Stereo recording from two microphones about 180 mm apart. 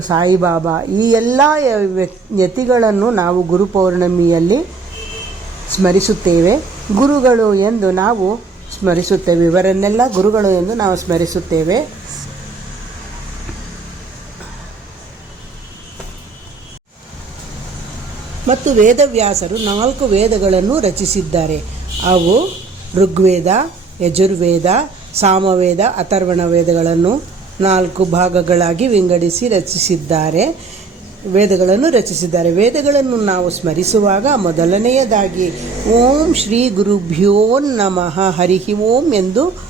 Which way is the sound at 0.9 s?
25° right (ahead or behind).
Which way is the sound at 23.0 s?
40° right (ahead or behind).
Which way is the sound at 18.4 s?
45° right (ahead or behind).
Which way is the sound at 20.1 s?
35° right (ahead or behind).